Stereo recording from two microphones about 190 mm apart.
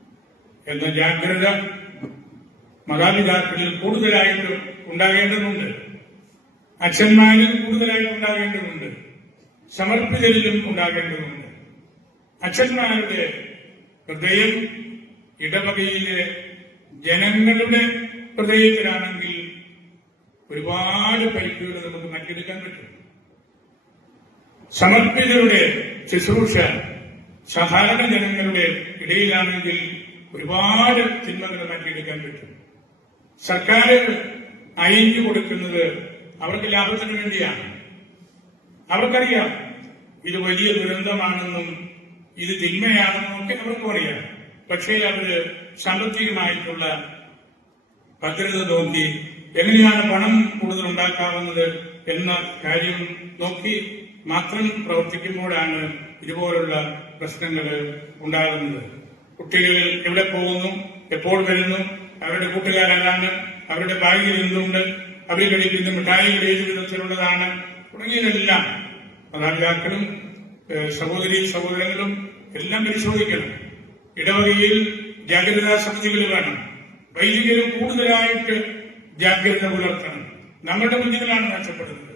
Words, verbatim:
എന്ന ജാഗ്രത മാതാപിതാക്കളിൽ കൂടുതലായിട്ട് ഉണ്ടാകേണ്ടതുണ്ട്. അച്ഛന്മാരിൽ കൂടുതലായിട്ട് ഉണ്ടാകേണ്ടതുണ്ട്. സമർപ്പിതരിലും ഉണ്ടാകേണ്ടതുണ്ട്. അച്ഛന്മാരുടെ ഹൃദയം ഇടവകയിലെ ജനങ്ങളുടെ ഹൃദയത്തിലാണെങ്കിൽ ഒരുപാട് പരിക്കുകൾ നമുക്ക് മാറ്റിയെടുക്കാൻ പറ്റും. സമർപ്പിതരുടെ ശുശ്രൂഷ സാധാരണ ജനങ്ങളുടെ ഇടയിലാണെങ്കിൽ ഒരുപാട് തിന്മകൾ മാറ്റിയെടുക്കാൻ പറ്റും. സർക്കാർ അയഞ്ഞു കൊടുക്കുന്നത് അവർക്ക് ലാഭത്തിന് വേണ്ടിയാണ്. അവർക്കറിയാം ഇത് വലിയ ദുരന്തമാണെന്നും ഇത് തിന്മയാണെന്നും ഒക്കെ അവർക്കും അറിയാം. പക്ഷേ അവര് സാമ്പത്തികമായിട്ടുള്ള ഭദ്രത നോക്കി എങ്ങനെയാണ് പണം കൂടുതൽ ഉണ്ടാക്കാവുന്നത് എന്ന കാര്യം നോക്കി മാത്രം പ്രവർത്തിക്കുമ്പോഴാണ് ഇതുപോലുള്ള പ്രശ്നങ്ങൾ ഉണ്ടാകുന്നത്. കുട്ടികൾ എവിടെ പോകുന്നു, എപ്പോൾ വരുന്നു, അവരുടെ കൂട്ടുകാരാണ്, അവരുടെ ബാഗിൽ എന്തുണ്ട്, അവർ കഴിക്കുന്ന മിഠായികൾ ഏത് വിധത്തിലുള്ളതാണ് തുടങ്ങിയതെല്ലാം മാതാപിതാക്കളും സഹോദരി സഹോദരങ്ങളും എല്ലാം പരിശോധിക്കണം. ഇടവകയിൽ ജാഗ്രതാ സമിതികൾ വേണം. വൈദികരും കൂടുതലായിട്ട് ജാഗ്രത പുലർത്തണം. നമ്മുടെ കുഞ്ഞുങ്ങളാണ് നഷ്ടപ്പെടുന്നത്.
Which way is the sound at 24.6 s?
15° left (ahead or behind).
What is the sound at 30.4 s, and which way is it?
A man's voice, 15° left (ahead or behind).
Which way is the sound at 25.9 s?
15° left (ahead or behind).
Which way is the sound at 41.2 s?
15° left (ahead or behind).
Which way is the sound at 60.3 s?
15° left (ahead or behind).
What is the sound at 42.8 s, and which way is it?
A man's voice, 15° left (ahead or behind).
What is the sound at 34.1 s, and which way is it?
A man's voice, centre (ahead or behind).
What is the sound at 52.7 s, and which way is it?
A man's voice, 15° left (ahead or behind).